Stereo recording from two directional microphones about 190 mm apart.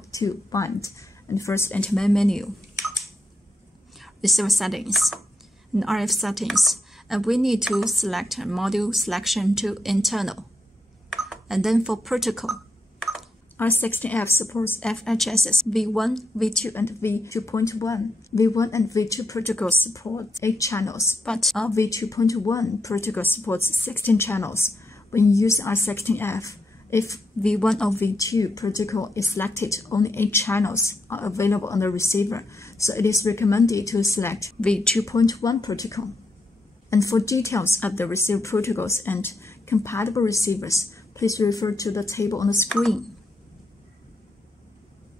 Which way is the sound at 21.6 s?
15° left (ahead or behind).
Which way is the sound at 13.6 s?
10° left (ahead or behind).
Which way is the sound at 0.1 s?
15° left (ahead or behind).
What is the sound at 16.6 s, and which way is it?
Speech, 15° left (ahead or behind).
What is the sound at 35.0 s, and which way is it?
Speech, 15° left (ahead or behind).